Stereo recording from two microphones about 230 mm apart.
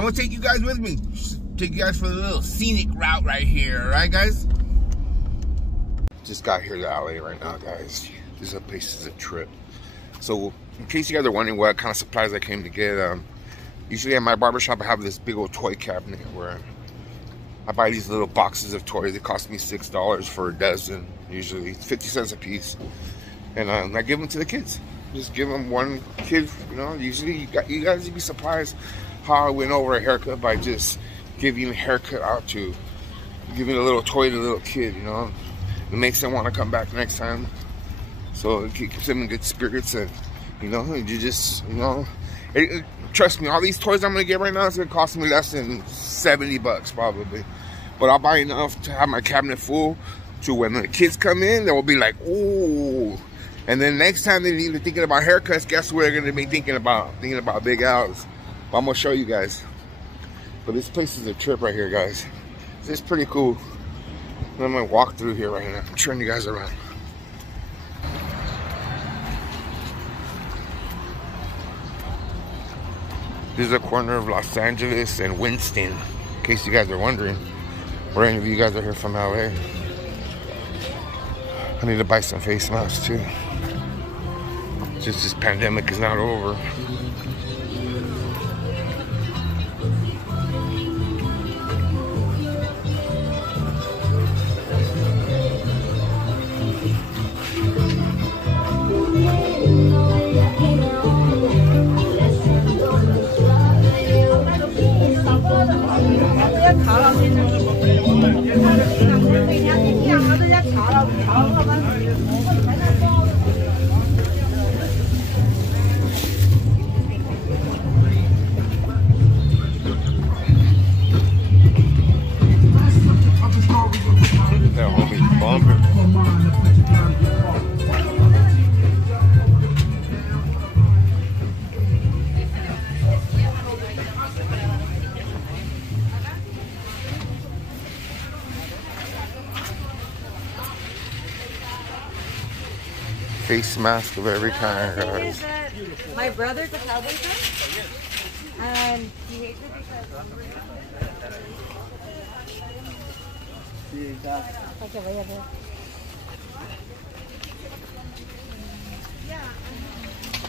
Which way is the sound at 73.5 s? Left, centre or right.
Centre.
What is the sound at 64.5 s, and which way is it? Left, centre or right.
Speech, centre.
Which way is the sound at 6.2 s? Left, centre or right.
Centre.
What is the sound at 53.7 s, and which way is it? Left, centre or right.
Speech, centre.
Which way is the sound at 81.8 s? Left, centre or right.
Centre.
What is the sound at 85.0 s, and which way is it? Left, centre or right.
Speech, centre.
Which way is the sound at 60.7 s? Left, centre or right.
Right.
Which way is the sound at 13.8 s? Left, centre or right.
Centre.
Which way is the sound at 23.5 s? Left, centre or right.
Centre.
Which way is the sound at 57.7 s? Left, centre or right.
Centre.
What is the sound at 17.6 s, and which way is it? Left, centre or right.
Speech, centre.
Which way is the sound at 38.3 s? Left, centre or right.
Centre.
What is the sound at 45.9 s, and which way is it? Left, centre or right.
Speech, centre.